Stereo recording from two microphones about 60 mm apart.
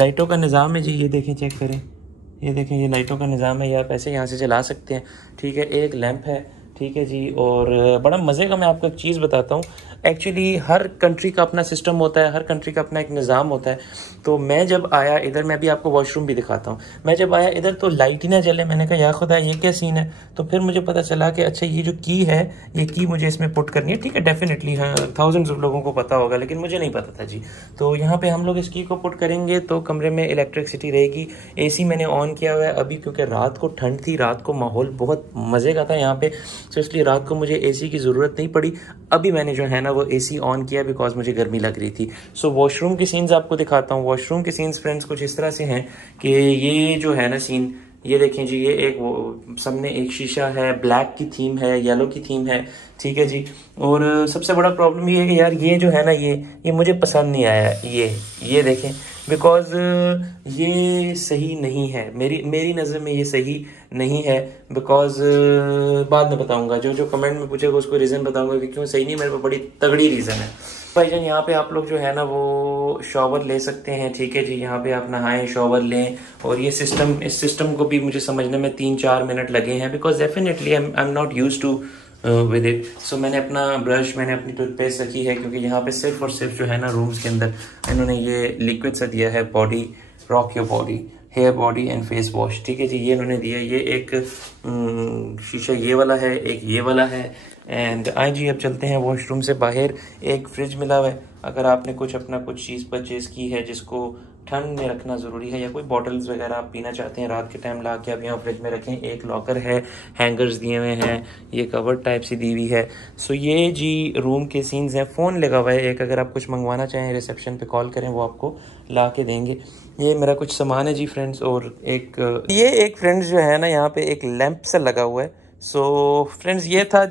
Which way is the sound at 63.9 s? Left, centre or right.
Right.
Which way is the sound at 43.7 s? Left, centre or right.
Right.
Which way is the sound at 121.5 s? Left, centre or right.
Right.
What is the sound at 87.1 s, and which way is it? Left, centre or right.
Speech, right.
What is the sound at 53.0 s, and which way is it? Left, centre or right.
Speech, right.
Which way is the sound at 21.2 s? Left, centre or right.
Right.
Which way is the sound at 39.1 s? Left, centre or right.
Right.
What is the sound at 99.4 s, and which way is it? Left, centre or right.
Speech, right.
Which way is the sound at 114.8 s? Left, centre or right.
Right.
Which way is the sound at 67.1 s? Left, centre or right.
Right.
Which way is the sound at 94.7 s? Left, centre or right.
Right.